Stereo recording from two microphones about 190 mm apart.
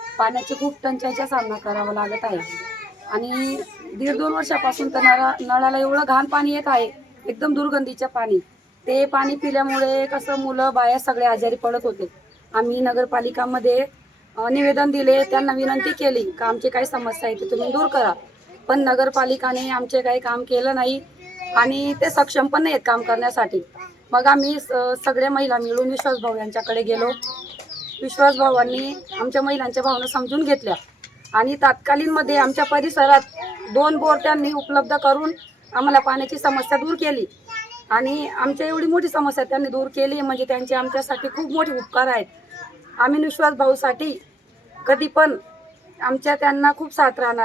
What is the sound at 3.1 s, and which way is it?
Speech, 20° right (ahead or behind).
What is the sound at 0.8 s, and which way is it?
Speech, 20° right (ahead or behind).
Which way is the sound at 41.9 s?
15° right (ahead or behind).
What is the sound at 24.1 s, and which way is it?
Speech, 20° right (ahead or behind).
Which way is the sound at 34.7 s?
15° right (ahead or behind).